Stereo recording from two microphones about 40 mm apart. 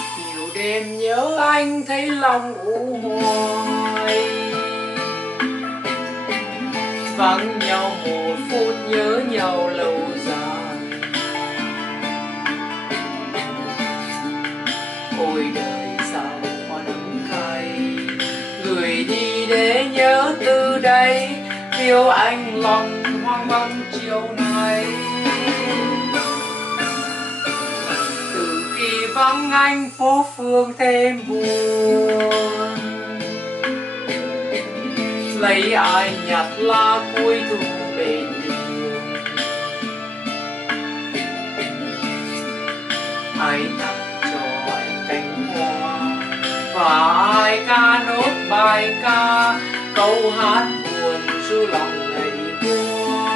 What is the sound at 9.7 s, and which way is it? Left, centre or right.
Speech, centre.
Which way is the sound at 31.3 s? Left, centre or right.
Left.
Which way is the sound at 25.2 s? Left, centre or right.
Left.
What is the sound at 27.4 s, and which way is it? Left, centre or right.
Music, left.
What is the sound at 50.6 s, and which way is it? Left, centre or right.
Music, left.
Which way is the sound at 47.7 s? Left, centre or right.
Left.